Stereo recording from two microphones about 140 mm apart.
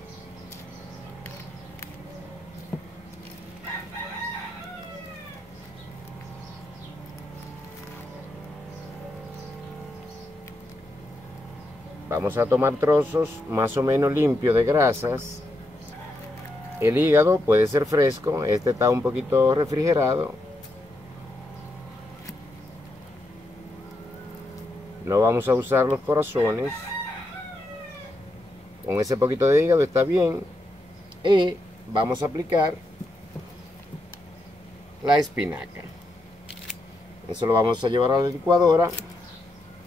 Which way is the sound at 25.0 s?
20° right (ahead or behind).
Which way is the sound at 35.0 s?
25° right (ahead or behind).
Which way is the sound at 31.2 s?
35° right (ahead or behind).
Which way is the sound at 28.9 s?
25° right (ahead or behind).